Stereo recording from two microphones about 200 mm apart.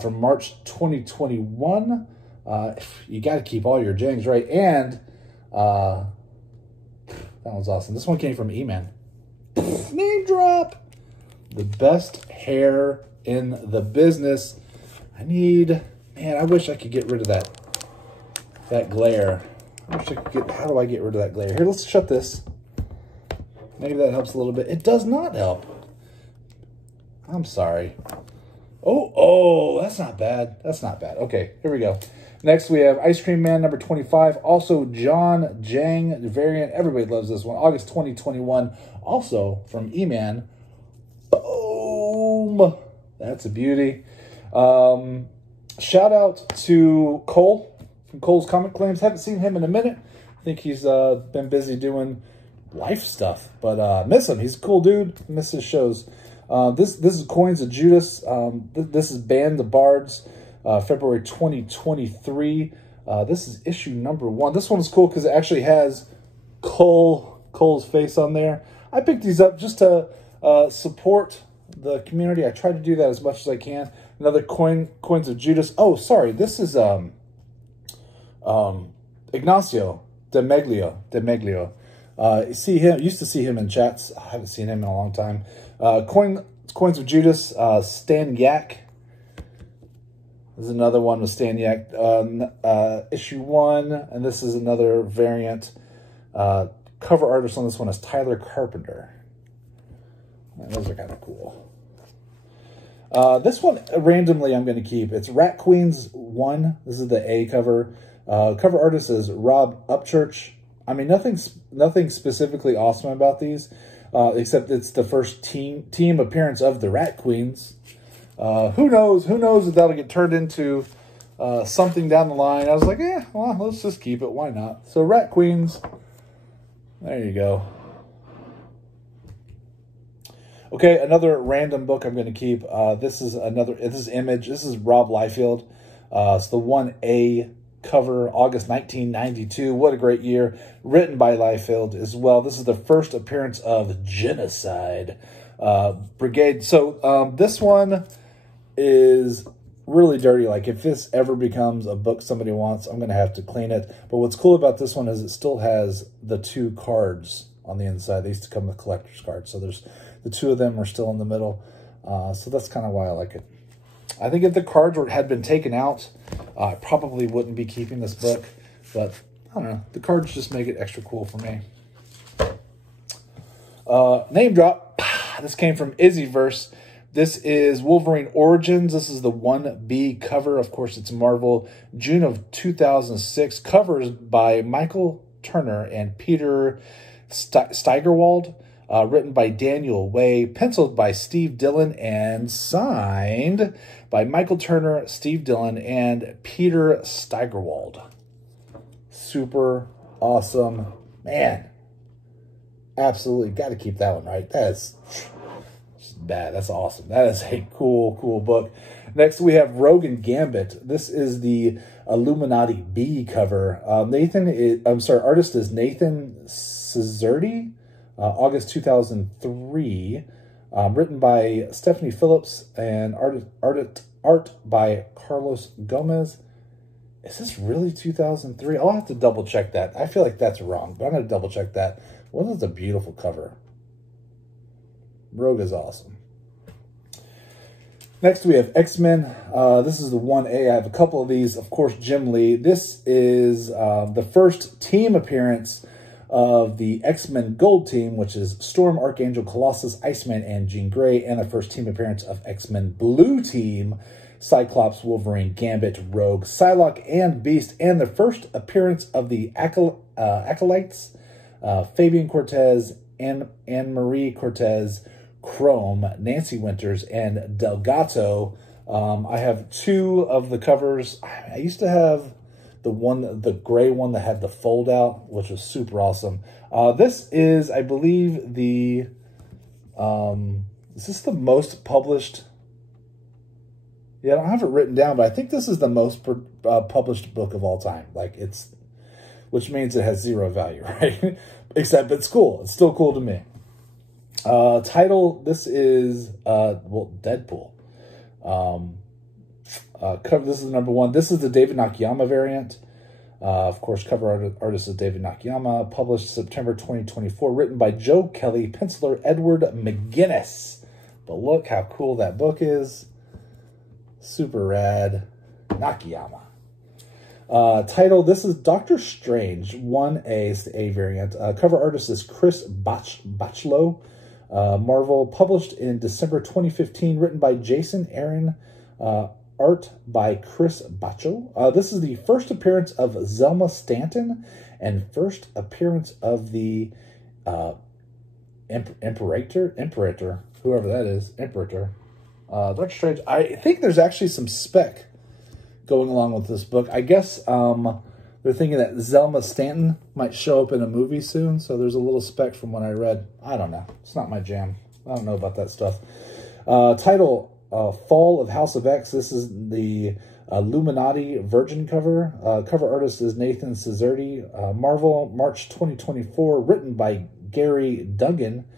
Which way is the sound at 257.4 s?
30° left (ahead or behind).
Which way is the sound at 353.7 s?
15° left (ahead or behind).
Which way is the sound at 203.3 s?
20° left (ahead or behind).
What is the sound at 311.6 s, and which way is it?
Speech, 5° left (ahead or behind).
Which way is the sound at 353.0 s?
35° left (ahead or behind).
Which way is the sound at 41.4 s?
25° right (ahead or behind).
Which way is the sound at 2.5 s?
25° right (ahead or behind).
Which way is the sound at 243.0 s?
10° left (ahead or behind).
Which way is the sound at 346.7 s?
Centre (ahead or behind).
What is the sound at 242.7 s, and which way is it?
Speech, 30° left (ahead or behind).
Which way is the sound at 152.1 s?
35° right (ahead or behind).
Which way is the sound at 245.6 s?
30° left (ahead or behind).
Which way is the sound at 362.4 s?
15° left (ahead or behind).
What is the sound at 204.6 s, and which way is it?
Speech, 40° left (ahead or behind).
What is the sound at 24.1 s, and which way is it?
Speech, 30° right (ahead or behind).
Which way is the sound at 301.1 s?
30° left (ahead or behind).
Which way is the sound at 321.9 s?
35° left (ahead or behind).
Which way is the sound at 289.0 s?
35° right (ahead or behind).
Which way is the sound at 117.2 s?
30° left (ahead or behind).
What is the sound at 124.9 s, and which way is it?
Speech, 20° right (ahead or behind).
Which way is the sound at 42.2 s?
10° right (ahead or behind).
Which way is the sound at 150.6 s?
35° right (ahead or behind).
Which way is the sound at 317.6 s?
10° left (ahead or behind).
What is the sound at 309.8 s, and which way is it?
Speech, 30° right (ahead or behind).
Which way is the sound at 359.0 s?
35° left (ahead or behind).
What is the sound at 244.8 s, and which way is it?
Speech, 10° left (ahead or behind).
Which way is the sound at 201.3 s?
20° left (ahead or behind).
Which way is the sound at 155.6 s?
35° right (ahead or behind).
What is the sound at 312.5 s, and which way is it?
Speech, 15° left (ahead or behind).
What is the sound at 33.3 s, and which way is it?
Speech, 10° right (ahead or behind).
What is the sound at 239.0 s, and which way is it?
Speech, 10° left (ahead or behind).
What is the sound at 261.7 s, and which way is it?
Speech, 10° left (ahead or behind).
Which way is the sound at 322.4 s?
15° left (ahead or behind).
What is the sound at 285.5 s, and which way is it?
Speech, 40° left (ahead or behind).